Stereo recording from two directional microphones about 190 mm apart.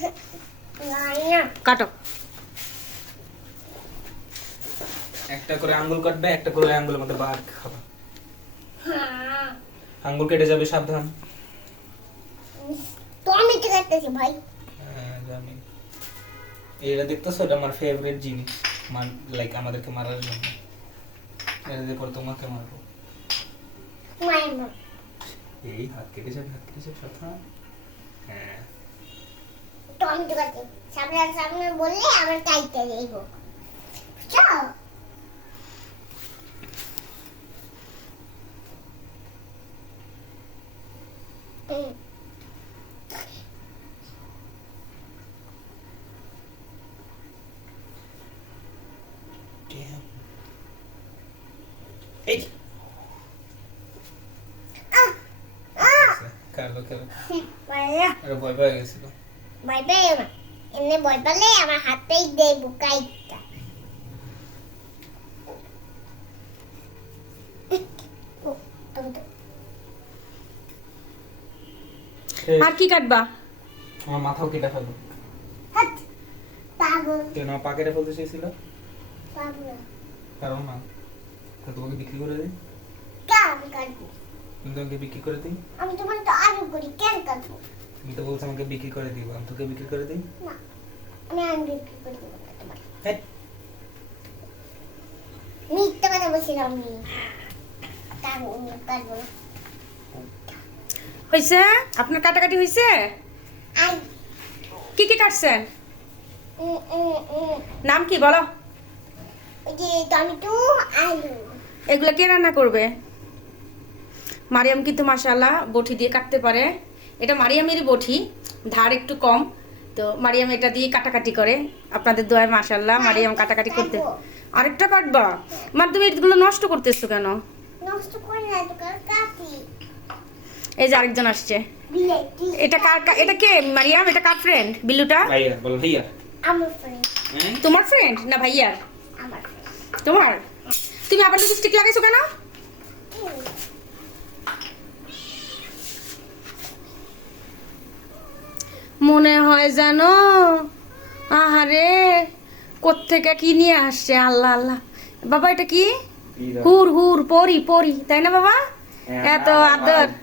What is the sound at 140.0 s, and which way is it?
Speech, 20° left (ahead or behind).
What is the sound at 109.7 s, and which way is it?
Child singing, 40° right (ahead or behind).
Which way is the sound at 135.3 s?
30° right (ahead or behind).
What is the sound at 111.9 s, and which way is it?
A woman's voice, 20° left (ahead or behind).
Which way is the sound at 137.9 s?
20° left (ahead or behind).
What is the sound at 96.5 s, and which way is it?
A child's voice, 10° right (ahead or behind).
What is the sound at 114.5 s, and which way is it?
A woman's voice, 15° left (ahead or behind).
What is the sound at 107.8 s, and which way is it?
A woman's voice, 10° left (ahead or behind).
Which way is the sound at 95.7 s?
15° right (ahead or behind).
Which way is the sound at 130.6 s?
15° left (ahead or behind).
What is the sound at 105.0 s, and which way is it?
A woman's voice, 15° left (ahead or behind).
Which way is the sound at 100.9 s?
10° left (ahead or behind).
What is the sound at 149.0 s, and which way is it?
A woman's voice, 20° left (ahead or behind).